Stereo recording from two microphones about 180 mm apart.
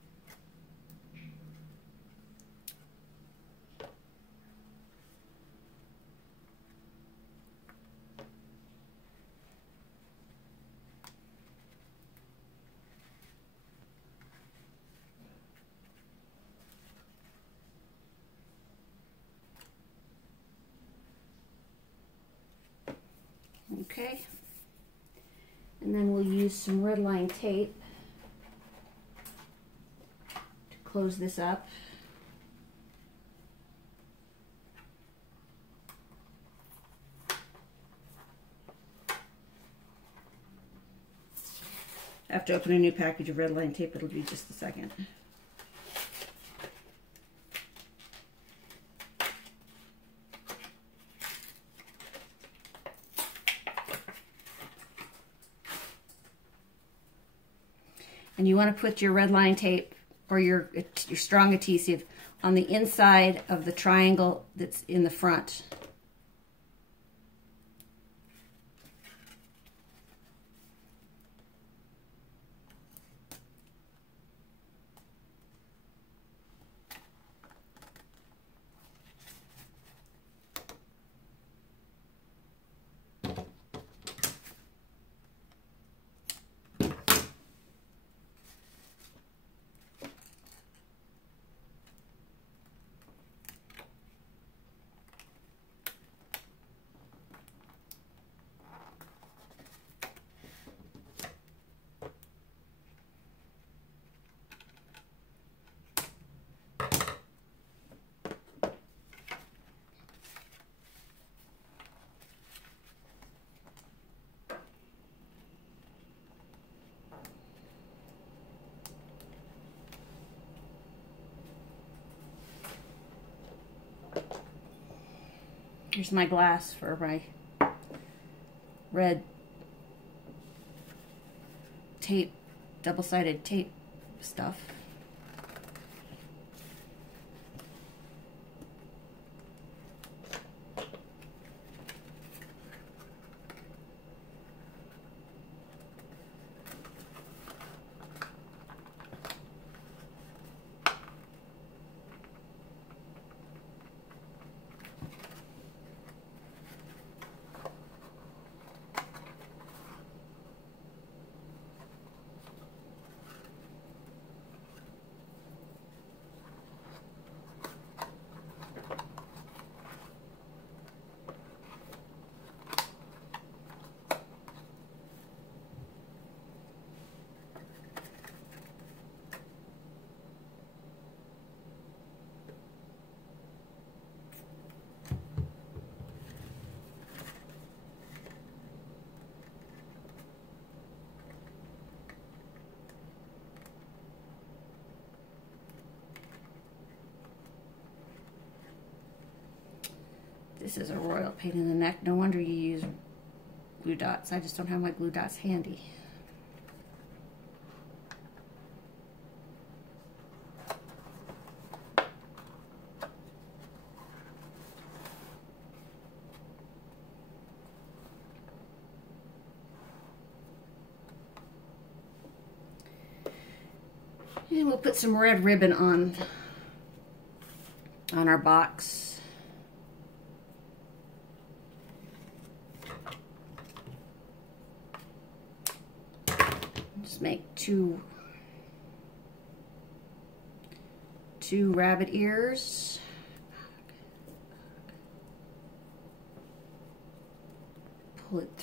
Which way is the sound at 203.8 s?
50° left (ahead or behind).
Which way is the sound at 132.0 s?
50° left (ahead or behind).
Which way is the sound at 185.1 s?
5° right (ahead or behind).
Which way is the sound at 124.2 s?
30° left (ahead or behind).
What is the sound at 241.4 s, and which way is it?
Speech, 55° left (ahead or behind).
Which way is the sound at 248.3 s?
55° left (ahead or behind).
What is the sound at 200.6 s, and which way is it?
Speech, 55° left (ahead or behind).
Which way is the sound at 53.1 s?
40° left (ahead or behind).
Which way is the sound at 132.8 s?
50° left (ahead or behind).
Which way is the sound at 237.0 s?
55° left (ahead or behind).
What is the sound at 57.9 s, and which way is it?
A woman's voice, 55° left (ahead or behind).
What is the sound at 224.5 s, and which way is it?
Speech, 55° left (ahead or behind).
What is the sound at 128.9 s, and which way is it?
Speech, 50° left (ahead or behind).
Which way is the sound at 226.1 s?
55° left (ahead or behind).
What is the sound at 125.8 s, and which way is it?
Speech, 50° left (ahead or behind).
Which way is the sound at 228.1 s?
55° left (ahead or behind).